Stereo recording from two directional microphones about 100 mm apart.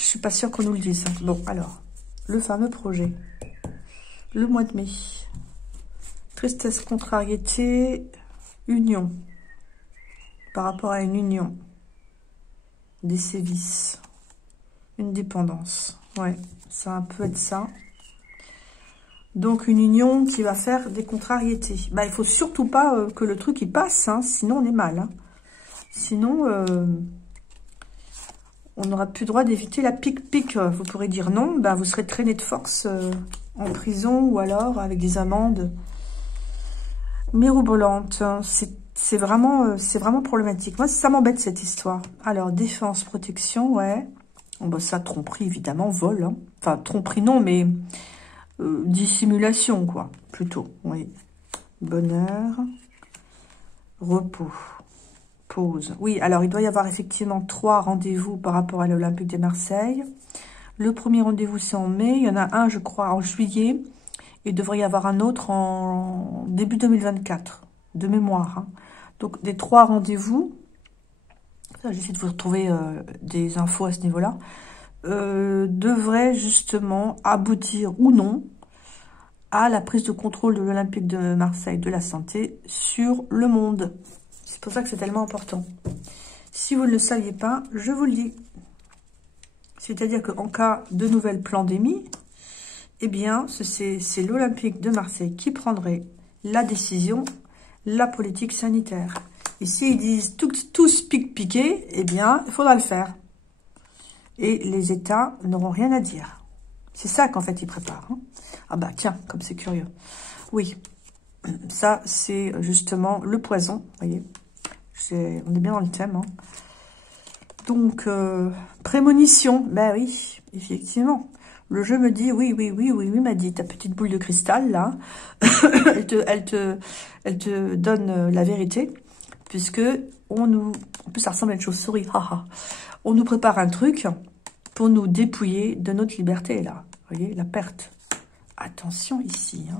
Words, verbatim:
Je suis pas sûre qu'on nous le dise. Bon, alors, le fameux projet. Le mois de mai. Tristesse, contrariété, union. Par rapport à une union. Des sévices. Une dépendance. Ouais, ça peut être ça. Donc, une union qui va faire des contrariétés. Bah, il faut surtout pas euh, que le truc il passe, hein, sinon on est mal. Hein. Sinon, euh, on n'aura plus le droit d'éviter la pique-pique. Vous pourrez dire non, bah, vous serez traîné de force euh, en prison ou alors avec des amendes mirobolantes. C'est vraiment, euh, c'est vraiment problématique. Moi, ça m'embête cette histoire. Alors, défense, protection, ouais. Bon, bah, ça, tromperie, évidemment, vol. Hein. Enfin, tromperie, non, mais... Euh, dissimulation, quoi, plutôt, oui. Bonheur, repos, pause. Oui, alors il doit y avoir effectivement trois rendez-vous par rapport à l'Olympique de Marseille. Le premier rendez-vous, c'est en mai. Il y en a un, je crois, en juillet. Et il devrait y avoir un autre en début deux mille vingt-quatre, de mémoire. Hein. Donc, des trois rendez-vous. J'essaie de vous retrouver euh, des infos à ce niveau-là. Euh, devrait justement aboutir ou non à la prise de contrôle de l'Olympique de Marseille de la santé sur le monde. C'est pour ça que c'est tellement important. Si vous ne le saviez pas, je vous le dis. C'est-à-dire qu'en cas de nouvelle pandémie, eh bien, c'est l'Olympique de Marseille qui prendrait la décision, la politique sanitaire. Et s'ils disent tous, tous pique-piquer, eh bien, il faudra le faire. Et les États n'auront rien à dire. C'est ça qu'en fait, ils préparent. Hein. Ah bah tiens, comme c'est curieux. Oui, ça, c'est justement le poison. Vous voyez, est, on est bien dans le thème. Hein. Donc, euh, prémonition. Ben oui, effectivement. Le jeu me dit, oui, oui, oui, oui, oui, m'a dit, ta petite boule de cristal, là, elle, te, elle, te, elle te donne la vérité. Puisque, on nous... En plus, ça ressemble à une chauve-souris. On nous prépare un truc pour nous dépouiller de notre liberté, là. Vous voyez, la perte. Attention ici. Hein.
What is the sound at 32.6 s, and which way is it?
Speech, 30° left (ahead or behind).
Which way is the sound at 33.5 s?
30° left (ahead or behind).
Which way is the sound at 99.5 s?
35° left (ahead or behind).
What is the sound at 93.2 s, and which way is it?
Speech, 15° left (ahead or behind).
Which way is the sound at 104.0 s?
35° left (ahead or behind).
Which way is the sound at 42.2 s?
5° left (ahead or behind).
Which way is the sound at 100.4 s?
5° left (ahead or behind).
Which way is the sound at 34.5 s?
Centre (ahead or behind).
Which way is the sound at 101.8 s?
40° left (ahead or behind).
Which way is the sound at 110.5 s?
25° left (ahead or behind).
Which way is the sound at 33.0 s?
15° left (ahead or behind).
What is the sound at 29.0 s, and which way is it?
Speech, 10° left (ahead or behind).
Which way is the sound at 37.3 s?
15° left (ahead or behind).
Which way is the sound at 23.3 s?
20° left (ahead or behind).